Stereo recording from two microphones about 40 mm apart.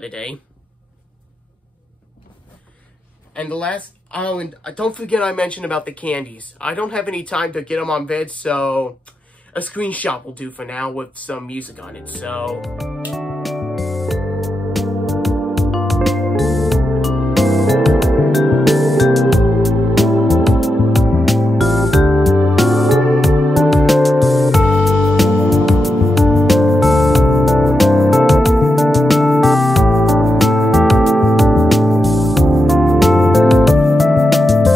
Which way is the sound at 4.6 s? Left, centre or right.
Left.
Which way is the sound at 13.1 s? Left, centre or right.
Centre.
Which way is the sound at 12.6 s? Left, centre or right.
Centre.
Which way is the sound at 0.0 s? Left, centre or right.
Left.